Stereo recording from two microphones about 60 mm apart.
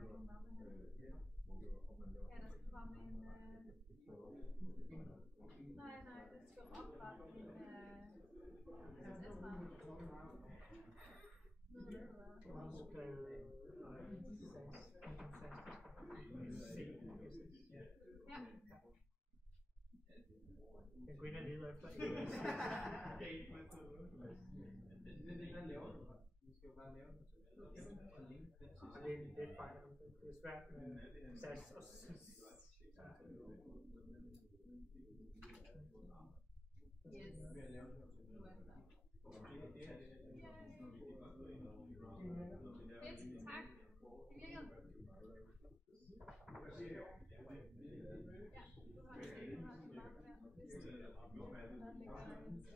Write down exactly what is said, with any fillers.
Ja, der skal komme en... Uh... Nej, nej, det skal oprette en... Uh... S-bar. Ja. Jeg går ind og leder efter en. Det er det, der laver det. Vi skal jo bare lave det. Det er lidt fejl. Det er svært med S A S og S. Yes. Fedt, tak. Det virkede. Ja, du har en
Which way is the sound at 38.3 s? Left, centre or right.
Centre.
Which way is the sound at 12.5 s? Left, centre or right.
Centre.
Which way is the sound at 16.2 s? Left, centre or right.
Centre.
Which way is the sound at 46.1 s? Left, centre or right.
Centre.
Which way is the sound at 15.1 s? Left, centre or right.
Centre.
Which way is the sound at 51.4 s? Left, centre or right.
Centre.